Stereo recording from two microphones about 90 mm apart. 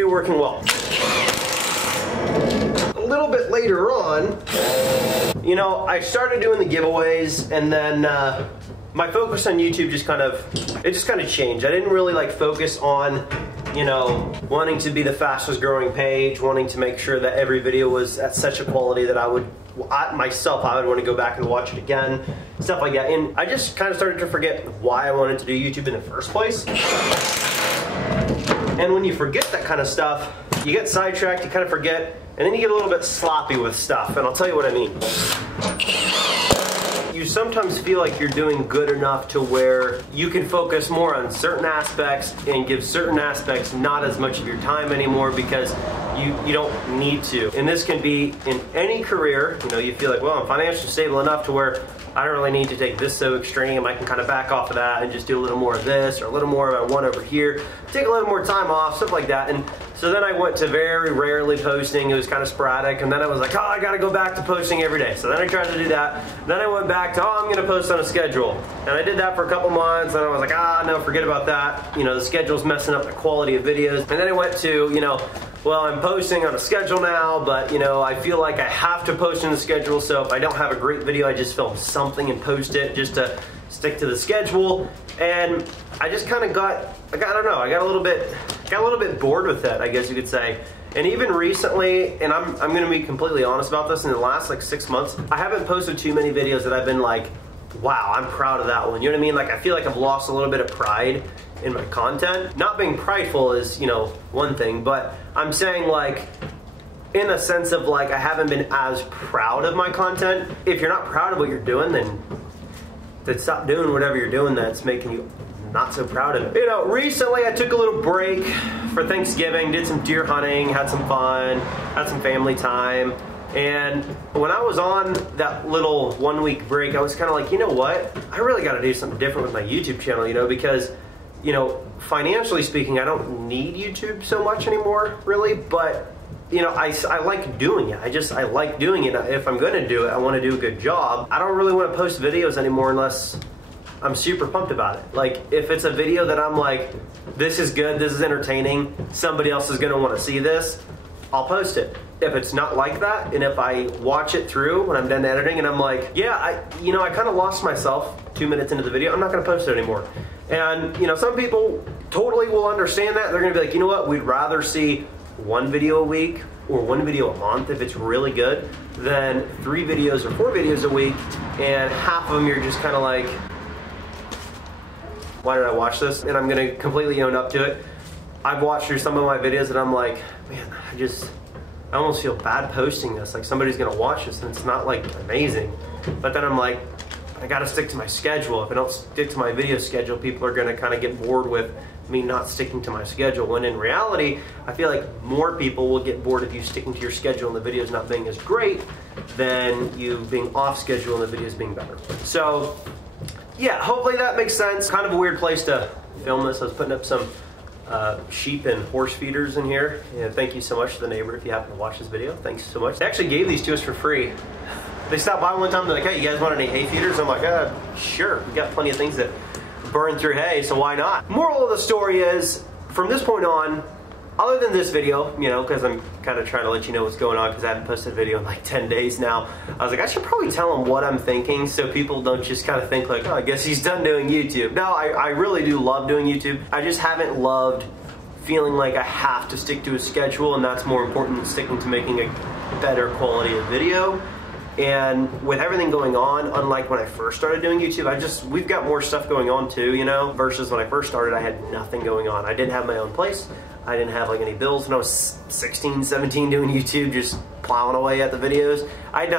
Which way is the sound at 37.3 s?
20° right (ahead or behind).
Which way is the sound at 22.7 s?
20° right (ahead or behind).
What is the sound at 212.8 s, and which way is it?
A man's voice, 20° right (ahead or behind).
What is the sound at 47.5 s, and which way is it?
Speech, 20° right (ahead or behind).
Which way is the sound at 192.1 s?
20° right (ahead or behind).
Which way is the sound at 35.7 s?
Centre (ahead or behind).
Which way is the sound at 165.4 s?
20° right (ahead or behind).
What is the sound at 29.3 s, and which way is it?
Speech, 10° right (ahead or behind).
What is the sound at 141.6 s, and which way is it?
A man's voice, 20° right (ahead or behind).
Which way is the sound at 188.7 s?
20° right (ahead or behind).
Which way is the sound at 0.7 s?
Centre (ahead or behind).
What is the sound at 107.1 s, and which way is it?
Speech, 20° right (ahead or behind).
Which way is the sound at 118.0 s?
15° right (ahead or behind).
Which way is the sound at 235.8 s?
20° right (ahead or behind).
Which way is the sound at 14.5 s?
15° right (ahead or behind).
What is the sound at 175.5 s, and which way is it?
Speech, 20° right (ahead or behind).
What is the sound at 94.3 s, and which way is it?
Speech, 20° right (ahead or behind).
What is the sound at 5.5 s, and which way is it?
Speech, 15° right (ahead or behind).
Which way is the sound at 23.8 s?
20° right (ahead or behind).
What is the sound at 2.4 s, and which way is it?
Music, centre (ahead or behind).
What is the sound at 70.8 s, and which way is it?
Speech, 20° right (ahead or behind).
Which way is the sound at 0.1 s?
20° right (ahead or behind).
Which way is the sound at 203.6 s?
20° right (ahead or behind).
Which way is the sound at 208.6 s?
20° right (ahead or behind).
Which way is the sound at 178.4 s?
20° right (ahead or behind).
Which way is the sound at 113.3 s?
20° right (ahead or behind).